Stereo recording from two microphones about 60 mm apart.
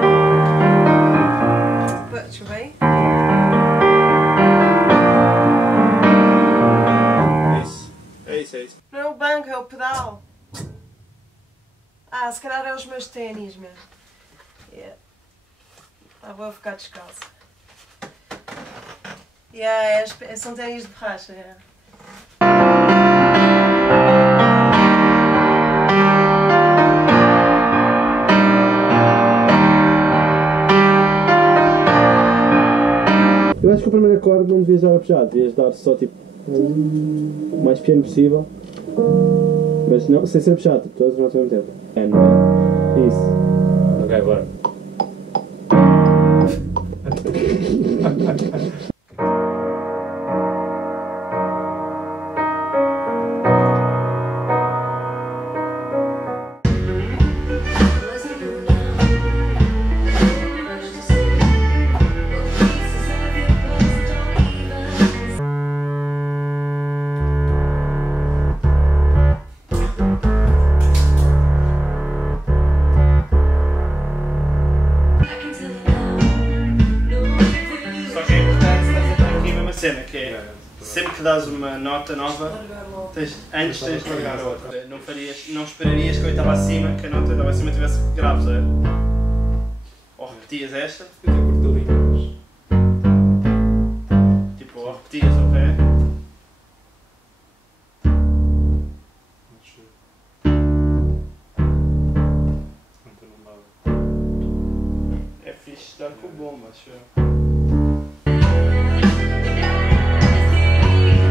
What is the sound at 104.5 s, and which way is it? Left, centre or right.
Music, centre.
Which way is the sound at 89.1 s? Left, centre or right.
Centre.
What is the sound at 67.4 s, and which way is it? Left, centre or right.
Double bass, centre.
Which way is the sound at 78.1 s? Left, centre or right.
Centre.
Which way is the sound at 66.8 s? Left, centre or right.
Right.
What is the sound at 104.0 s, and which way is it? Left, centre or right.
Music, centre.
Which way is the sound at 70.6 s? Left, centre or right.
Centre.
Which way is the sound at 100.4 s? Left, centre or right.
Centre.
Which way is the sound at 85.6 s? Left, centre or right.
Centre.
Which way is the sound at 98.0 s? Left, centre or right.
Centre.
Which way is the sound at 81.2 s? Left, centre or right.
Centre.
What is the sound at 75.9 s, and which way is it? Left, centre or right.
Music, centre.